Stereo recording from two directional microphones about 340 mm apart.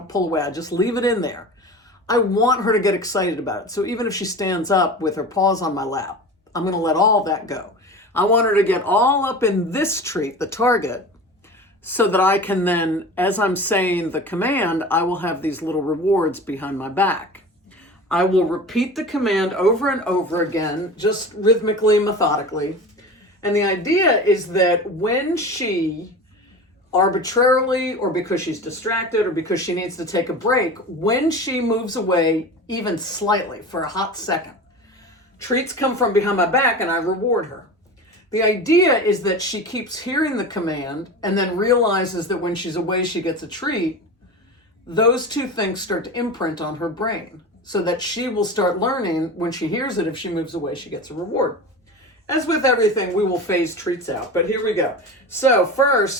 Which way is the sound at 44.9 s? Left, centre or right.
Centre.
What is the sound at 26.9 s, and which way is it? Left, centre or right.
Speech, centre.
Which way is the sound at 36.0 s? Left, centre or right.
Centre.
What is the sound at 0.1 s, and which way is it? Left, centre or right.
Speech, centre.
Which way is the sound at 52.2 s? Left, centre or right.
Centre.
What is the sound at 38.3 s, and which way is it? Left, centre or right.
Speech, centre.